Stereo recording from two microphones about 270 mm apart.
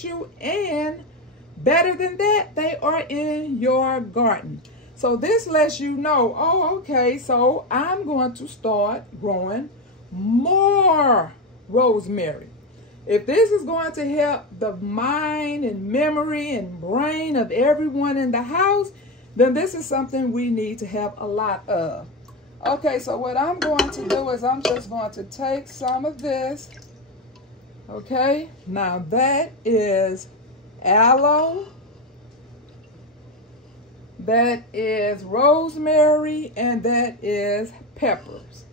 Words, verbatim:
you, and better than that, they are in your garden. So this lets you know, oh, okay, so I'm going to start growing more rosemary. If this is going to help the mind and memory and brain of everyone in the house, then this is something we need to have a lot of. Okay, so what I'm going to do is I'm just going to take some of this. Okay, now that is aloe, that is rosemary, and that is peppers.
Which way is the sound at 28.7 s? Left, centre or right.
Left.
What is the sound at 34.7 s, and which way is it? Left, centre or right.
Speech, left.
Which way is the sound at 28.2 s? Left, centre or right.
Centre.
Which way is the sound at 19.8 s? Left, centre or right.
Left.